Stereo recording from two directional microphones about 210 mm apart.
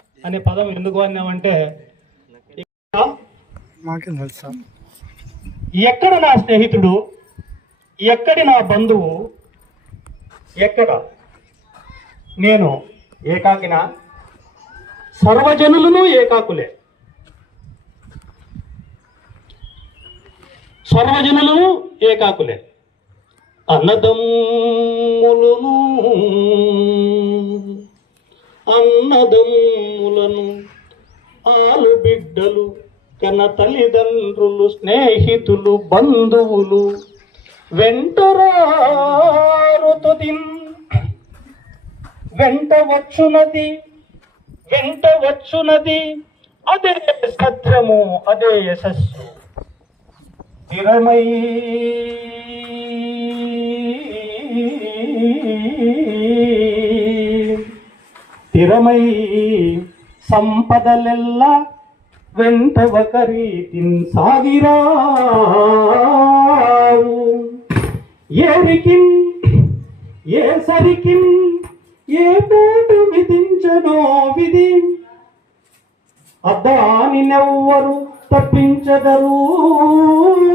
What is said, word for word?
అనే పదం ఎందుకు అన్నామంటే, ఎక్కడ నా స్నేహితుడు, ఎక్కడి నా బంధువు, ఎక్కడ నేను ఏకాకిన, సర్వజనులను ఏకాకులే, సర్వజనులను ఏకాకులే, అన్నదమ్ములను అన్నదమ్ములను ఆలు బిడ్డలు కన తల్లిదండ్రులు స్నేహితులు బంధువులు వెంటరారు తుదిన్ వెంట వచ్చునది వెంట వచ్చునది అదే సత్యము అదే యశస్సు. స్థిరమై స్థిరమై సంపదలెల్ల వెంట ఒకరీతిన్ సాగిరావు. ఏరికిన్ ఏ సరికిన్ ఏ పోటు విధించనో విధి అద్దాని నెవ్వరు తప్పించదరు.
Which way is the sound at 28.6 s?
50° left (ahead or behind).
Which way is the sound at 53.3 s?
Centre (ahead or behind).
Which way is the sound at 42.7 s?
40° right (ahead or behind).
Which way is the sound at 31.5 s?
50° left (ahead or behind).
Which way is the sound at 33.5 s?
40° left (ahead or behind).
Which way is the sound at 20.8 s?
30° left (ahead or behind).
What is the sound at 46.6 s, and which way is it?
A man's voice, centre (ahead or behind).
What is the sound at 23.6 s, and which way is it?
Mantra, 25° left (ahead or behind).